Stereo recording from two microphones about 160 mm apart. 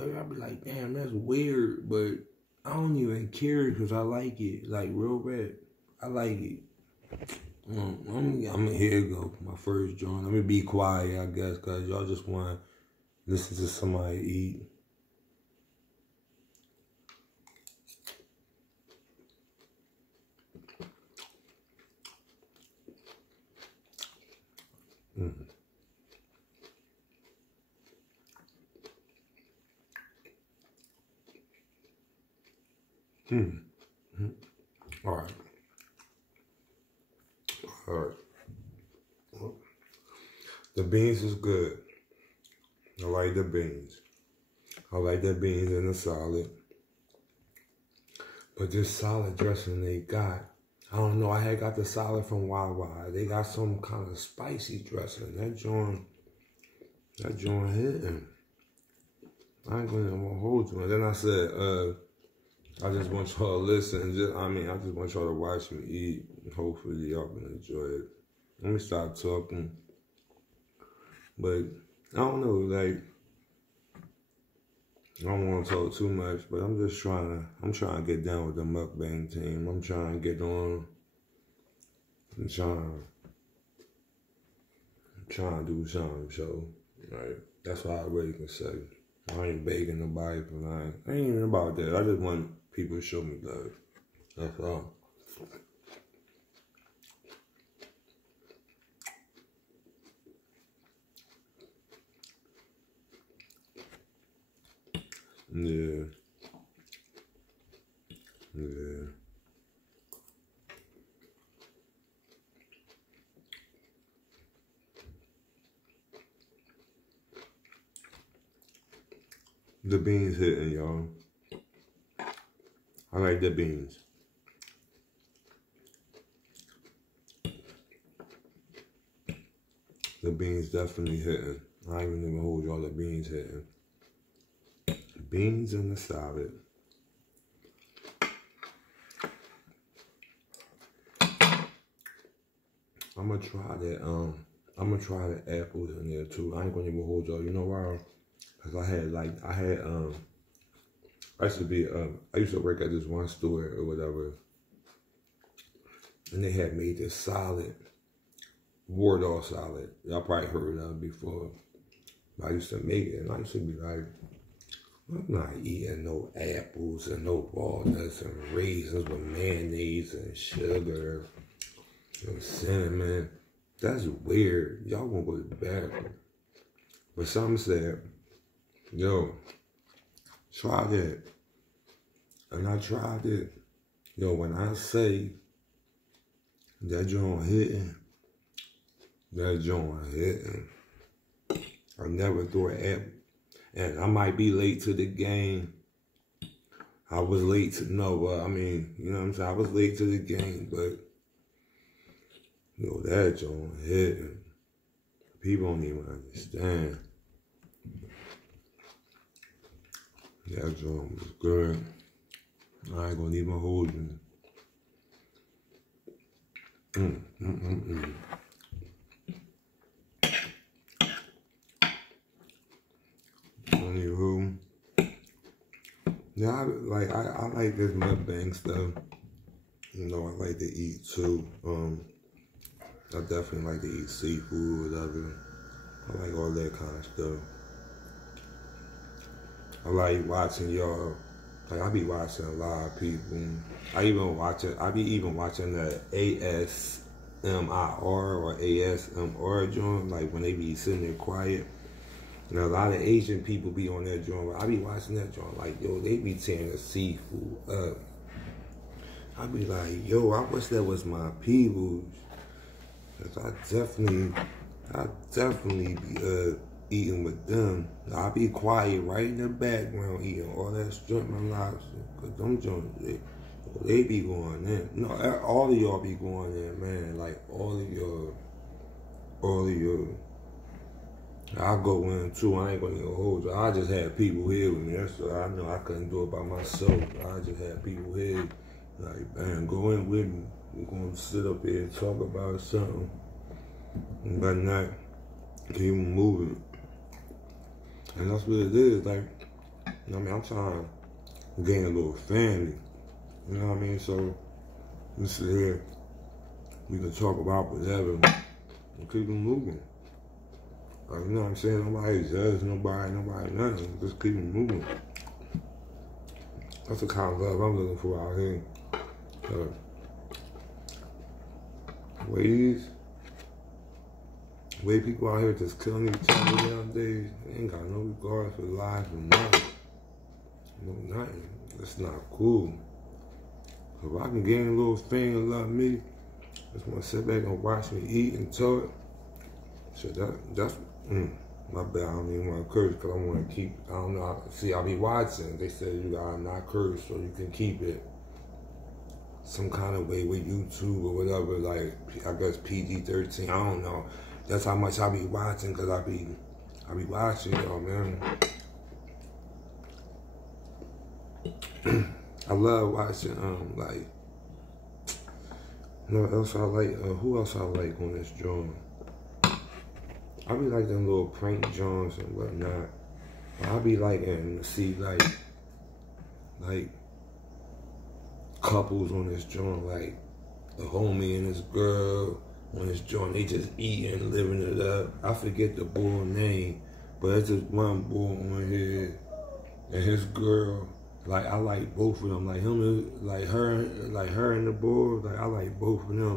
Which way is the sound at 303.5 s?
30° right (ahead or behind).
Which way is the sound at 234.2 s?
20° right (ahead or behind).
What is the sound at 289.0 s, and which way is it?
Speech, 25° right (ahead or behind).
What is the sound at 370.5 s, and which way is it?
A man's voice, 25° right (ahead or behind).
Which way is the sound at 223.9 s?
15° right (ahead or behind).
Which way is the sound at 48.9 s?
30° right (ahead or behind).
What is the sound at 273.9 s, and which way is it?
Speech, 15° right (ahead or behind).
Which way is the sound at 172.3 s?
30° right (ahead or behind).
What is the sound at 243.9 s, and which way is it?
Speech, 25° right (ahead or behind).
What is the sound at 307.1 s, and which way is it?
Speech, 20° right (ahead or behind).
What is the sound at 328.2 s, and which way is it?
Speech, 20° right (ahead or behind).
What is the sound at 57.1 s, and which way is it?
Speech, 20° right (ahead or behind).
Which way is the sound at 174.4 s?
25° right (ahead or behind).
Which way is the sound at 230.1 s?
25° right (ahead or behind).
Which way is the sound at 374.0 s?
30° right (ahead or behind).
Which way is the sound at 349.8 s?
25° right (ahead or behind).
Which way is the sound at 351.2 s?
25° right (ahead or behind).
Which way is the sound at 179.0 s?
25° right (ahead or behind).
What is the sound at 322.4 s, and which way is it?
Speech, 35° left (ahead or behind).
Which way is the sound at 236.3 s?
20° right (ahead or behind).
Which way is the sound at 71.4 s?
20° right (ahead or behind).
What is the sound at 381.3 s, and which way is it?
A man's voice, 25° right (ahead or behind).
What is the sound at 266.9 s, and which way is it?
Speech, 20° right (ahead or behind).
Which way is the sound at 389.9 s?
30° right (ahead or behind).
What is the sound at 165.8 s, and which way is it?
Speech, 25° right (ahead or behind).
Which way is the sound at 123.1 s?
20° right (ahead or behind).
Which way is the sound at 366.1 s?
20° right (ahead or behind).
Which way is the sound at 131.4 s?
20° right (ahead or behind).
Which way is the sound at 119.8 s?
15° right (ahead or behind).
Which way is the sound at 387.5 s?
25° right (ahead or behind).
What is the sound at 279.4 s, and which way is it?
Speech, 20° right (ahead or behind).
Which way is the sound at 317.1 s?
20° right (ahead or behind).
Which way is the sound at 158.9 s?
25° right (ahead or behind).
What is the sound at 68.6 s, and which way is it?
Speech, 20° right (ahead or behind).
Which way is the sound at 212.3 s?
20° right (ahead or behind).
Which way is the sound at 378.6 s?
25° right (ahead or behind).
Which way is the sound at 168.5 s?
25° right (ahead or behind).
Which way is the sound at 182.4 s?
30° right (ahead or behind).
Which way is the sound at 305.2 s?
25° right (ahead or behind).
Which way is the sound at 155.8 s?
25° right (ahead or behind).